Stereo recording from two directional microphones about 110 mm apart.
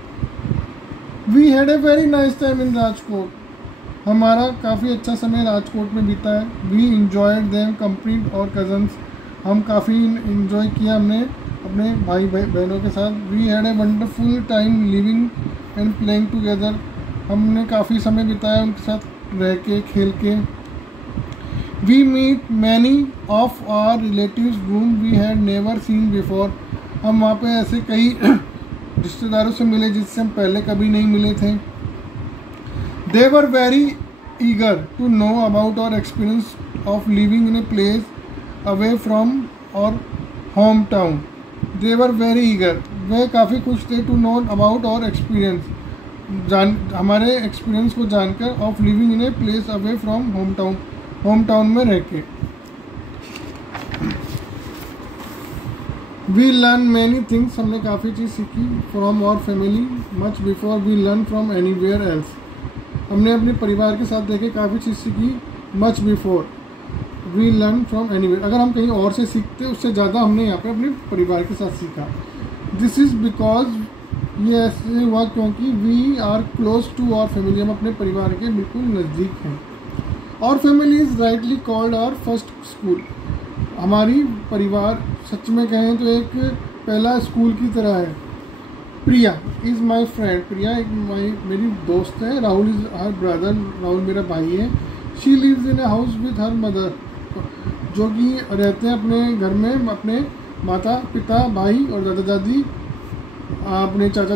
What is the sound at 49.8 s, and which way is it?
Speech, 20° left (ahead or behind).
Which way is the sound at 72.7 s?
45° left (ahead or behind).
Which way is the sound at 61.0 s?
50° left (ahead or behind).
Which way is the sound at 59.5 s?
50° left (ahead or behind).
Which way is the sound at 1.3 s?
35° left (ahead or behind).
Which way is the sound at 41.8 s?
20° left (ahead or behind).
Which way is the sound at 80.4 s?
45° left (ahead or behind).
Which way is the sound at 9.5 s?
30° left (ahead or behind).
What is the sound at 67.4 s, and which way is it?
Speech, 50° left (ahead or behind).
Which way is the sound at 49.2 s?
90° left.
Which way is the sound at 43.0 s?
85° left.